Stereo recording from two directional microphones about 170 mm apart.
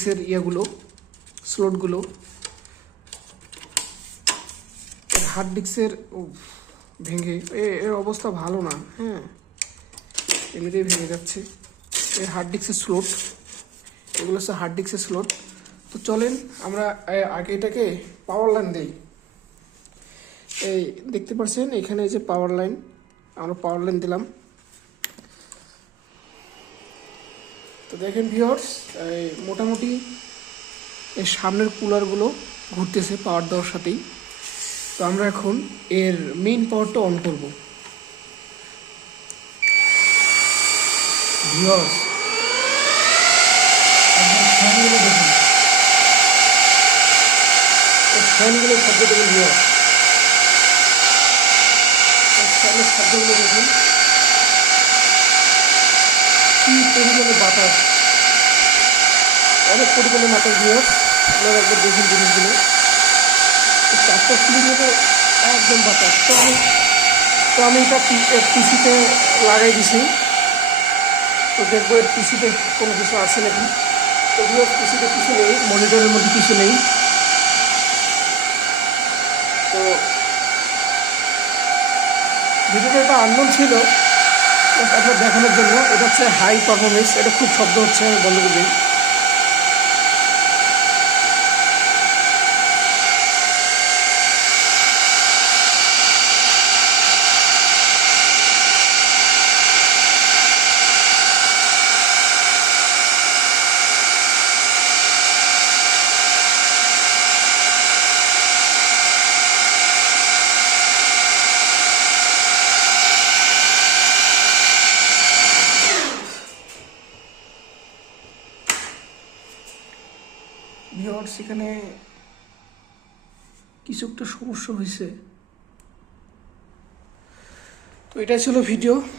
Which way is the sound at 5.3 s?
15° right (ahead or behind).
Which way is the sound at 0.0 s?
10° right (ahead or behind).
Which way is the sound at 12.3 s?
10° right (ahead or behind).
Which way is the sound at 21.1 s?
25° right (ahead or behind).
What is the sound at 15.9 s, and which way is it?
Speech, 5° right (ahead or behind).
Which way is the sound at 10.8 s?
15° right (ahead or behind).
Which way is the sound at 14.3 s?
15° right (ahead or behind).